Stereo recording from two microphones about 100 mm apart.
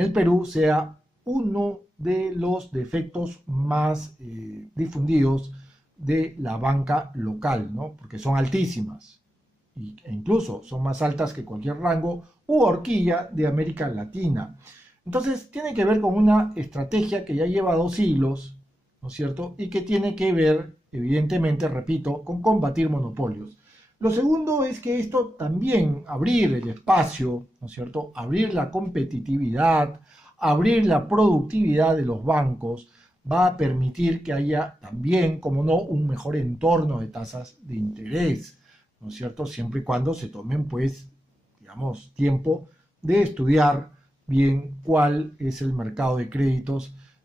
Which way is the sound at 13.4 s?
15° right (ahead or behind).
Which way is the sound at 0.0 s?
10° right (ahead or behind).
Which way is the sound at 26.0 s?
10° right (ahead or behind).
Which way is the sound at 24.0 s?
25° right (ahead or behind).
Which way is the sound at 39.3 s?
5° right (ahead or behind).